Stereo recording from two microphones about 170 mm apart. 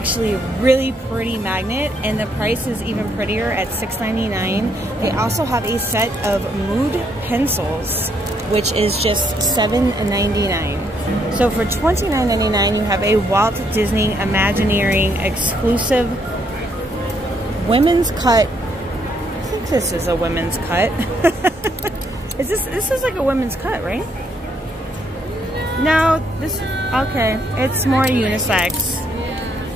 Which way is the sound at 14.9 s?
10° right (ahead or behind).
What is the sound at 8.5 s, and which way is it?
Speech, 35° right (ahead or behind).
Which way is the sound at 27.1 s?
15° right (ahead or behind).